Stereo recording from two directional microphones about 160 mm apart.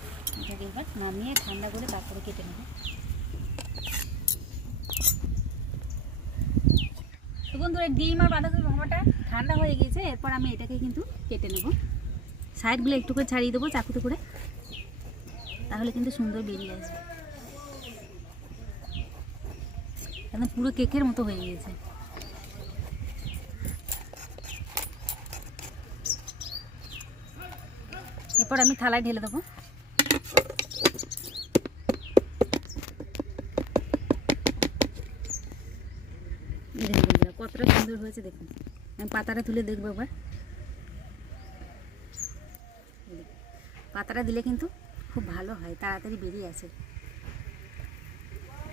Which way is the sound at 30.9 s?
35° right (ahead or behind).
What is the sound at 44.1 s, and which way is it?
Speech, 5° right (ahead or behind).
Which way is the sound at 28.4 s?
10° right (ahead or behind).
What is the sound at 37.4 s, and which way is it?
Speech, 5° right (ahead or behind).